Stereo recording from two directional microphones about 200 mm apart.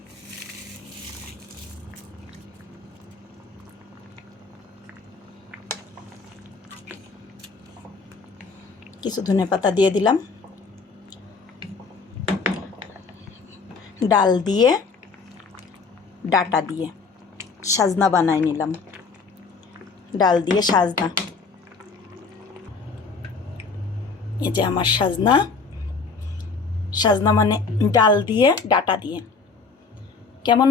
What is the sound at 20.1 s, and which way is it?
A woman's voice, 20° left (ahead or behind).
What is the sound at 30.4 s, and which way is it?
A woman's voice, 20° left (ahead or behind).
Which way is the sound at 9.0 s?
20° left (ahead or behind).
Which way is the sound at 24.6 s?
25° left (ahead or behind).